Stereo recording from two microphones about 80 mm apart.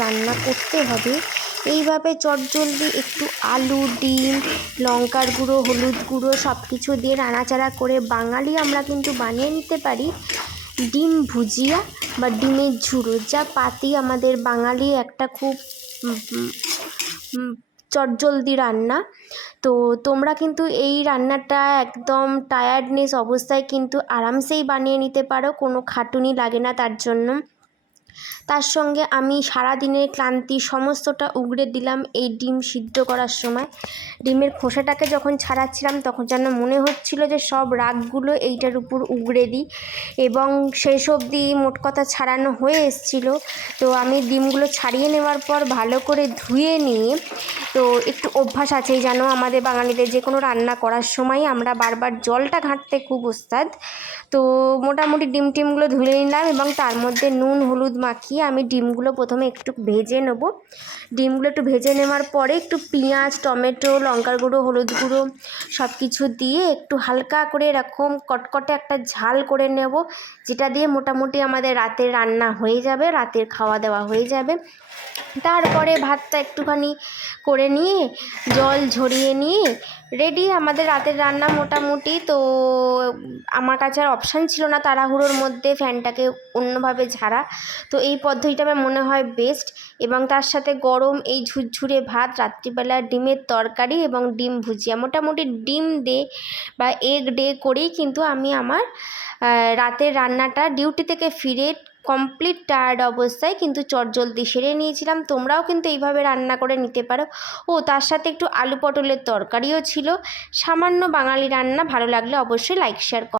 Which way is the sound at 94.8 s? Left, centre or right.
Right.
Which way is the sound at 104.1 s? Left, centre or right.
Right.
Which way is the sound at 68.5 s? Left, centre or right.
Right.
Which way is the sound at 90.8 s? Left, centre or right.
Right.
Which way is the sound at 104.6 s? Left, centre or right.
Right.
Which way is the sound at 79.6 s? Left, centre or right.
Right.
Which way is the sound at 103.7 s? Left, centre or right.
Centre.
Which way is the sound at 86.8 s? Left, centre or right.
Right.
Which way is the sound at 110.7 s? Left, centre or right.
Right.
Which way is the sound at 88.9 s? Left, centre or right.
Right.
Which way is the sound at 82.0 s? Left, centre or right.
Right.